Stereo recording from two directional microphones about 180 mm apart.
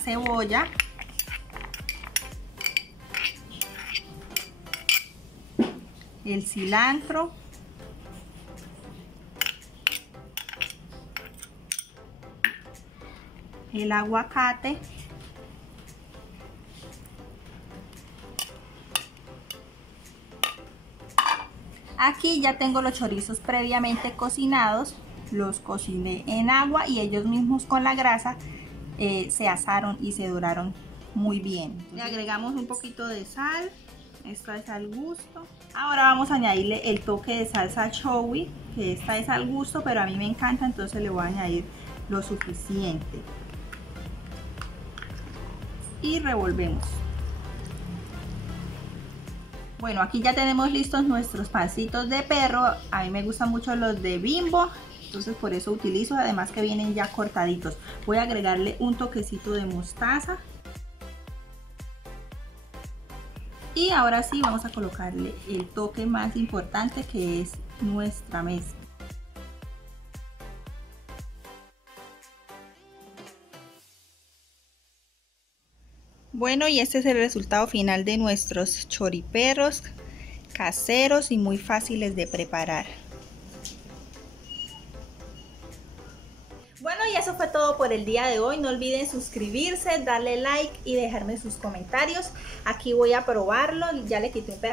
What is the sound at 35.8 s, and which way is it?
A woman's voice, 25° right (ahead or behind).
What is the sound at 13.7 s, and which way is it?
A woman's voice, 10° right (ahead or behind).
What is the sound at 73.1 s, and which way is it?
Music, centre (ahead or behind).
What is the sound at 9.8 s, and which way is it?
Cutlery, 25° right (ahead or behind).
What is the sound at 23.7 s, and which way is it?
A woman's voice, 20° right (ahead or behind).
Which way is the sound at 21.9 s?
25° right (ahead or behind).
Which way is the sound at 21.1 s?
20° right (ahead or behind).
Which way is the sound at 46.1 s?
25° right (ahead or behind).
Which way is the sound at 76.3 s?
Centre (ahead or behind).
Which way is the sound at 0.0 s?
20° right (ahead or behind).